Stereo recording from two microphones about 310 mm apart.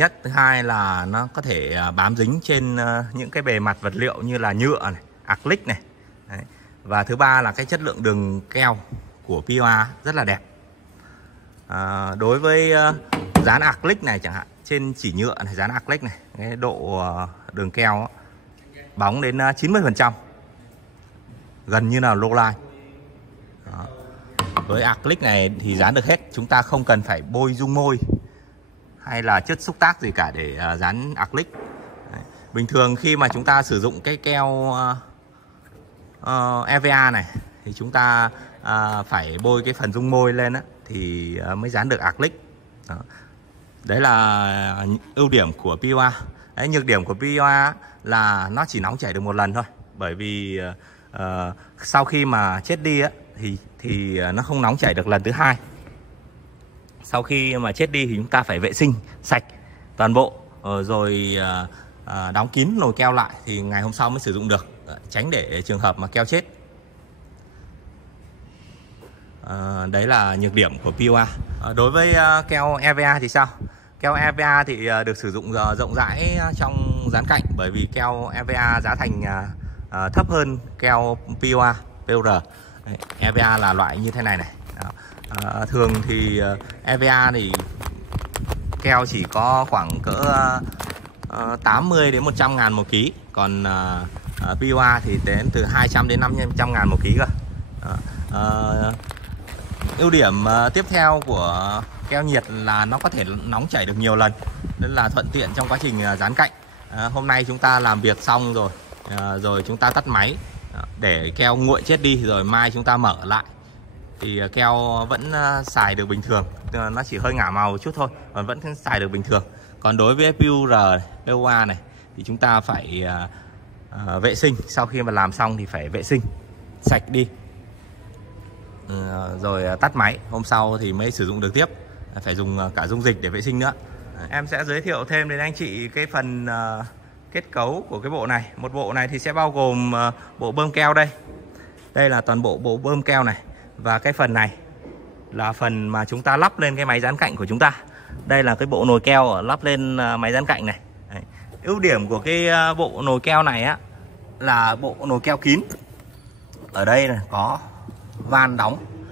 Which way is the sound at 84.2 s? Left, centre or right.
Centre.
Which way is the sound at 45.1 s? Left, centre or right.
Centre.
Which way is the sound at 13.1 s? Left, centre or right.
Centre.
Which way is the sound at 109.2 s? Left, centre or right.
Left.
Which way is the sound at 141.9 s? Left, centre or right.
Centre.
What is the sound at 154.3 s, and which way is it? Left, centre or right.
A man's voice, centre.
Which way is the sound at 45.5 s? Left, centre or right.
Centre.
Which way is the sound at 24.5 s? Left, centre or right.
Centre.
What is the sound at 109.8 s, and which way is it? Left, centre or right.
Speech, centre.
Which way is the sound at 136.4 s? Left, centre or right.
Centre.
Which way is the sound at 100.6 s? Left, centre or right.
Centre.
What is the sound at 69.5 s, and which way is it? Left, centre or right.
A man's voice, centre.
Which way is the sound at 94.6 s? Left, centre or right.
Centre.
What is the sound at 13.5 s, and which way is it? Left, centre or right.
Speech, centre.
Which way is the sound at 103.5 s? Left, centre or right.
Centre.